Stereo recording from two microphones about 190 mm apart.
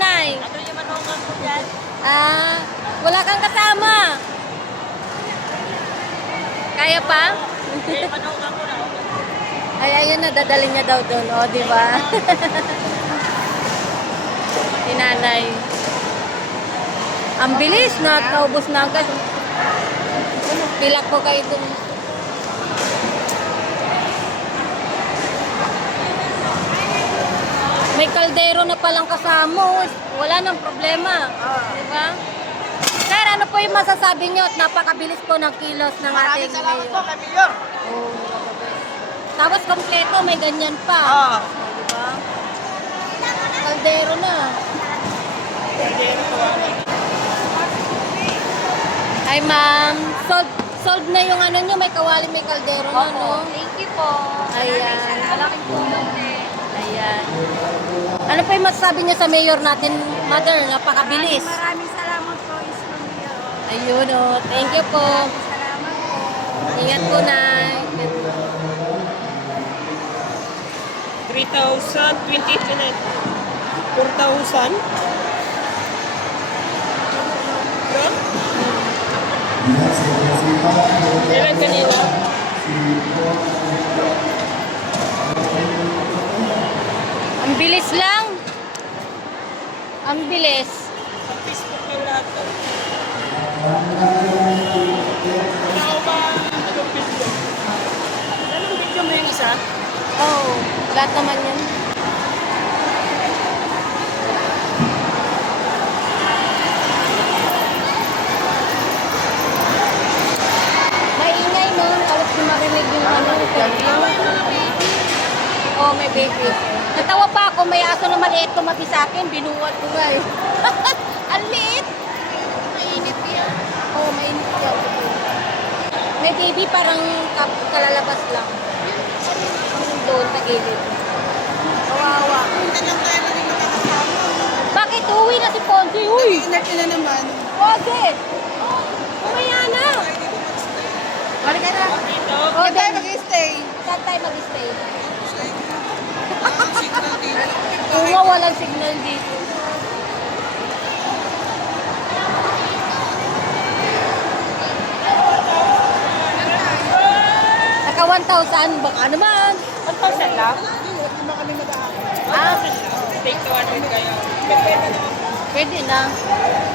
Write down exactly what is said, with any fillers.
Nay. Ano yung manungan ko dyan? Ah, wala kang kasama. Kaya pa? Eh, manungan ko na. Ay, ayun na, dadalhin niya daw doon. O, di ba? Tinanay. Ang bilis na, naubos na agad. Pilak ko kayo doon. May kaldero na palang kasama. Wala nang problema. Diba? Sir, ano po yung masasabi nyo? At napakabilis po ng kilos ng ating mayor. Maraming salamat po kay Mayor. Oh, tapos kompleto, may ganyan pa. Oh. Diba? Kaldero na. Kaldero po. Ay ma'am, sold, sold na yung ano nyo, may kawali, may kaldero na, no? Thank you po. Ayan. Malaking tulong eh. Ayan. Ano pa yung masasabi niyo sa mayor natin, mother? Napakabilis. Maraming, maraming salamat po, Islo Mayor. Ayun o. Oh. Thank you po. Salamat po. Ingat po, Nay. three thousand, twenty, twenty, four thousand. Bro? Ilan kanina? Ang bilis lang. Ang bilis. Sa Facebook ng lahat. Wala ko ba ang video? Anong video mo yung isa? Oo. Oh, lahat naman yan. Maingay no? Alas ko marinig yung ano. Oh, may baby. Natawa pa ako, may aso na maliit tumati sa akin, binuwat ko nga eh. Ang liit! Mainit yan. Oo, oh, mainit yan. May baby parang kalalabas lang. Yung doon sa gilid. Kawawa. Hindi lang tayo na rin makakasama. Bakit? Uwi na si Ponzi. Uy! Inaki na naman. Bakit? Umaya na. Balik ka na. O, tayo mag-stay. Saan tayo mag-stay? Kung nga walang signal dito. Naka one thousand. Baka naman. one thousand lang? Hindi ba kami mag-aakit? Ah, take two hundred kayo. Pwede na.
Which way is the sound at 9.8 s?
15° right (ahead or behind).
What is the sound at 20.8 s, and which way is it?
Speech, 25° right (ahead or behind).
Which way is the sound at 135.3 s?
20° left (ahead or behind).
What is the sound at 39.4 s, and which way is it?
Speech, 25° right (ahead or behind).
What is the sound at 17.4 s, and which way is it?
Speech, 10° right (ahead or behind).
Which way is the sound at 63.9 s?
35° right (ahead or behind).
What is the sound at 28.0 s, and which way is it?
Speech, 25° right (ahead or behind).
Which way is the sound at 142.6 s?
5° left (ahead or behind).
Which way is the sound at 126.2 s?
15° right (ahead or behind).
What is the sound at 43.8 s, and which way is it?
Speech, 25° right (ahead or behind).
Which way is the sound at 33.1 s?
5° right (ahead or behind).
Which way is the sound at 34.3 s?
50° right (ahead or behind).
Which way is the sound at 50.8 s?
30° right (ahead or behind).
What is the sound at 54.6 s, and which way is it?
Speech, 10° right (ahead or behind).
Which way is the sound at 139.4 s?
10° left (ahead or behind).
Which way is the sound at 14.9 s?
5° right (ahead or behind).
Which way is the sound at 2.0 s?
20° right (ahead or behind).